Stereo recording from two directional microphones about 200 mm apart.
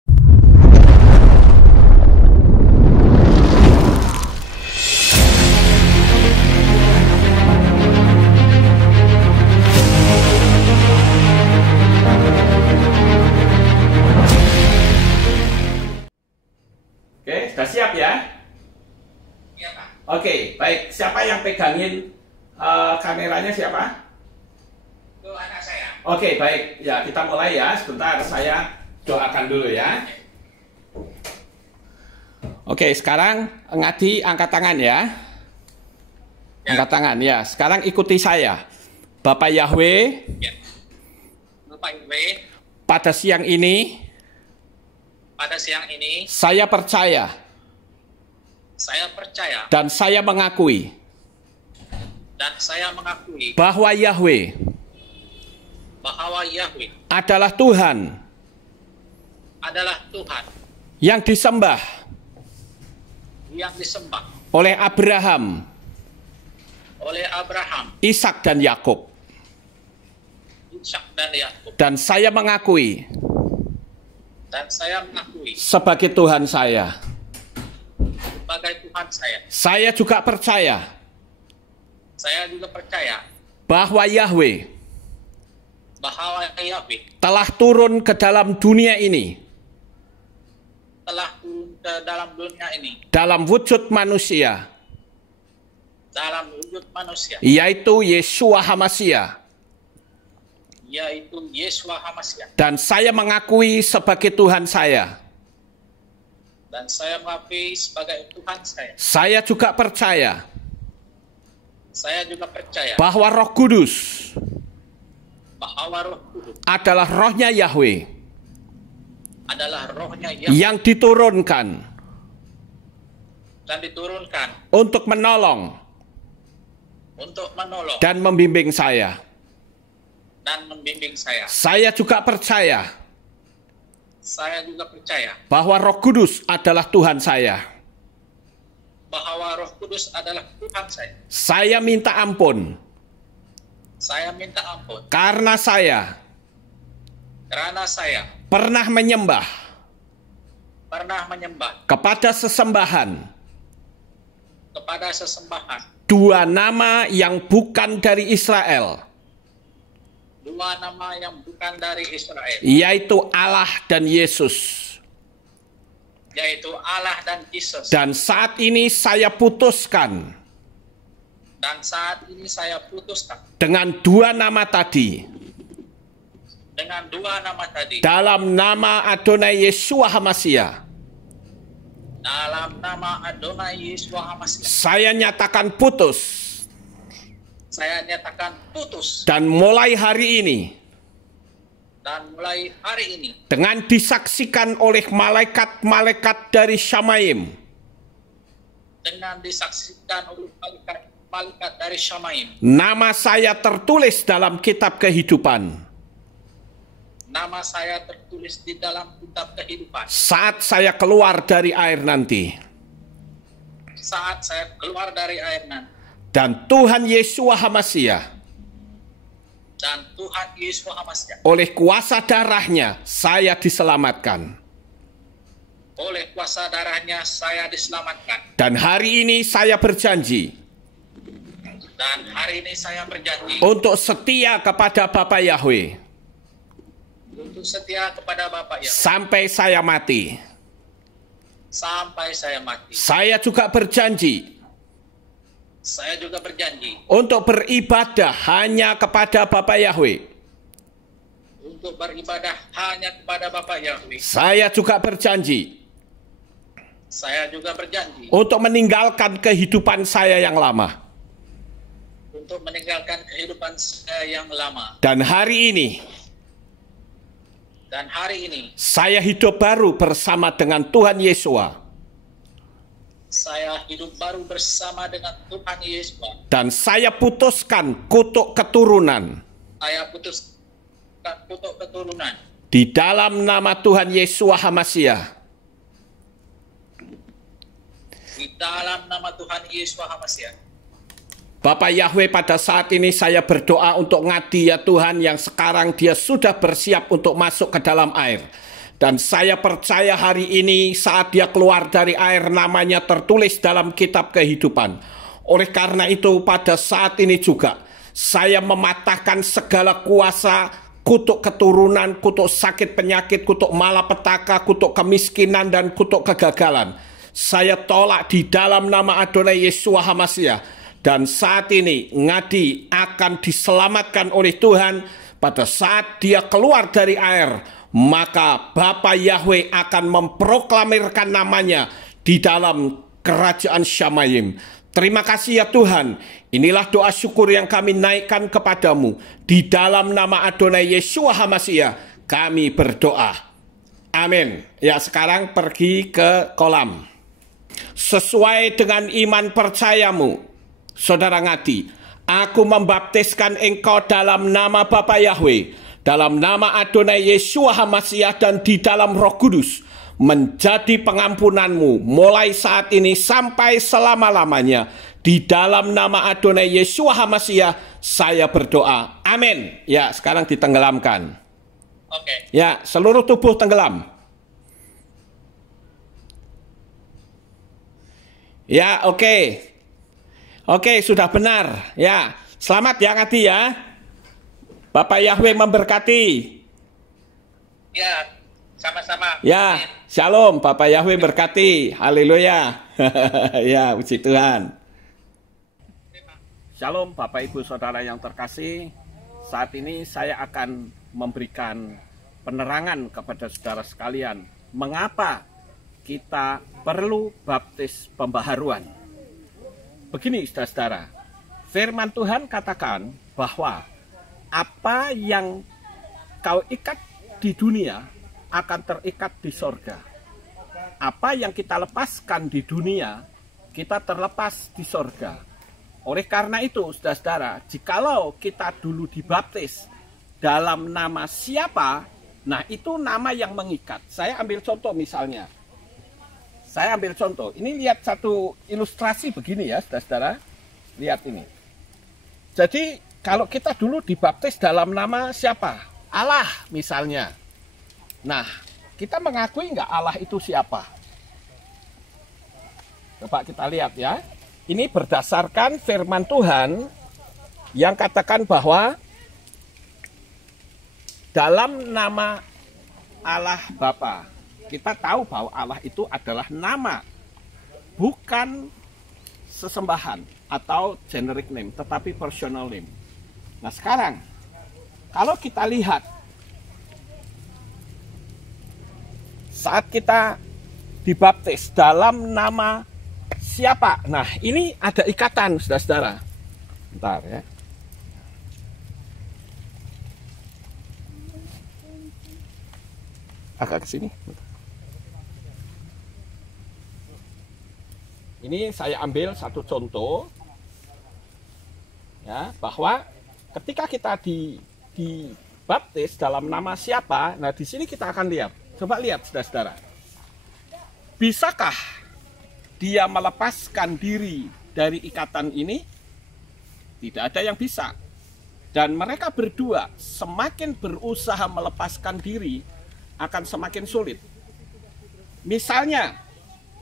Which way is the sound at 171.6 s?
Centre (ahead or behind).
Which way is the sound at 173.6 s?
45° right (ahead or behind).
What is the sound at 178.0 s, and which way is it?
Speech, 45° right (ahead or behind).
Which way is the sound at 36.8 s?
25° right (ahead or behind).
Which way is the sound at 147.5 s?
Centre (ahead or behind).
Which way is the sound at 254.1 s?
45° right (ahead or behind).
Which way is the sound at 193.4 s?
45° right (ahead or behind).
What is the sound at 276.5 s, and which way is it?
A man's voice, 40° right (ahead or behind).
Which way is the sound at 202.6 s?
40° right (ahead or behind).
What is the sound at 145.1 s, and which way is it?
Speech, 45° right (ahead or behind).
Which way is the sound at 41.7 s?
Centre (ahead or behind).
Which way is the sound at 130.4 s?
Centre (ahead or behind).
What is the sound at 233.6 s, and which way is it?
Speech, 45° right (ahead or behind).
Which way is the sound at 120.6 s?
50° right (ahead or behind).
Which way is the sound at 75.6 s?
25° right (ahead or behind).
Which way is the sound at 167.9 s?
45° right (ahead or behind).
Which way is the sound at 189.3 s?
45° right (ahead or behind).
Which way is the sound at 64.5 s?
40° right (ahead or behind).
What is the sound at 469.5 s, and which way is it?
A man's voice, 10° right (ahead or behind).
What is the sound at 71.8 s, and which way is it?
A man's voice, 45° right (ahead or behind).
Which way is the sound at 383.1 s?
30° right (ahead or behind).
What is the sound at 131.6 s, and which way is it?
A man's voice, 50° right (ahead or behind).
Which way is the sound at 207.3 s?
Centre (ahead or behind).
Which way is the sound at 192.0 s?
Centre (ahead or behind).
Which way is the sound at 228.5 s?
40° right (ahead or behind).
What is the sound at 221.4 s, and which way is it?
Speech, 45° right (ahead or behind).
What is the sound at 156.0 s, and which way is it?
Speech, 50° right (ahead or behind).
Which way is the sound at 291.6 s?
45° right (ahead or behind).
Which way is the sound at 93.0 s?
45° right (ahead or behind).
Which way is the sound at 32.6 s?
30° right (ahead or behind).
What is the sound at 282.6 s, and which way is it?
A man's voice, 40° right (ahead or behind).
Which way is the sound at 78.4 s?
Centre (ahead or behind).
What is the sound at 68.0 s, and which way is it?
Speech, 40° right (ahead or behind).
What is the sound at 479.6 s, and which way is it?
Speech, 10° right (ahead or behind).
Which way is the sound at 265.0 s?
40° right (ahead or behind).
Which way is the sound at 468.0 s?
10° right (ahead or behind).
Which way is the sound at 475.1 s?
5° right (ahead or behind).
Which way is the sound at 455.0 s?
10° right (ahead or behind).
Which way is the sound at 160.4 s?
Centre (ahead or behind).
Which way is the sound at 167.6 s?
Centre (ahead or behind).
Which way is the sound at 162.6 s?
45° right (ahead or behind).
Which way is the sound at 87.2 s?
45° right (ahead or behind).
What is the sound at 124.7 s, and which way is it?
A man's voice, 50° right (ahead or behind).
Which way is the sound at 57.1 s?
40° right (ahead or behind).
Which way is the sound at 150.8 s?
Centre (ahead or behind).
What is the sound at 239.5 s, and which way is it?
A man's voice, 40° right (ahead or behind).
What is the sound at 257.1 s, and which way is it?
A man's voice, centre (ahead or behind).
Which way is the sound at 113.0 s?
50° right (ahead or behind).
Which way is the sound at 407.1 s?
10° right (ahead or behind).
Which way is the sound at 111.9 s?
Centre (ahead or behind).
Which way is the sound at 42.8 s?
40° right (ahead or behind).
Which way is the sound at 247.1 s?
45° right (ahead or behind).